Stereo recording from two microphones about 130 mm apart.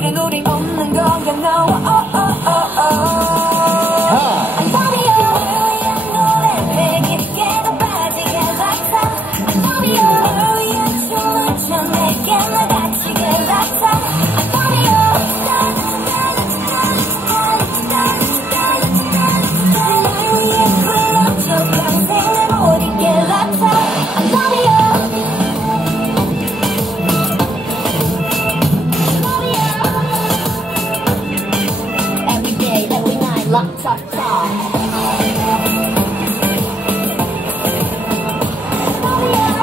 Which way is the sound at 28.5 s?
Centre (ahead or behind).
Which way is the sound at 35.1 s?
10° right (ahead or behind).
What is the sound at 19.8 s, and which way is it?
Music, 15° right (ahead or behind).